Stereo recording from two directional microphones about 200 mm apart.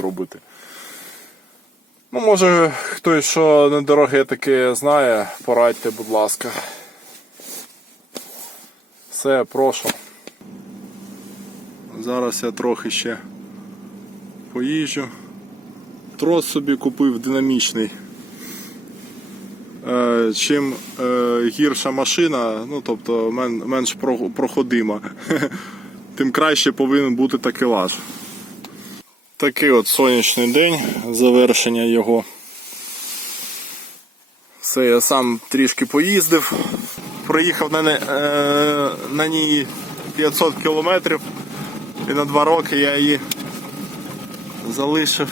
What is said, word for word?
робити. Ну, може, хтось, що недороге таке знає, порадьте, будь ласка. Все, прошу. Зараз я трохи ще поїжджу. Трос собі купив динамічний. Чим гірша машина, ну, тобто менш проходима, тим краще повинен бути такелаж. Такий от сонячний день, завершення його. Все, я сам трішки поїздив. Проїхав на, не, на ній п'ятсот кілометрів і на два роки я її залишив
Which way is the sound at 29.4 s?
15° right (ahead or behind).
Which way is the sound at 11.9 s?
5° right (ahead or behind).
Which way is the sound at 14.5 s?
5° right (ahead or behind).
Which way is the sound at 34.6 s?
10° right (ahead or behind).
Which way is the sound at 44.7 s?
15° right (ahead or behind).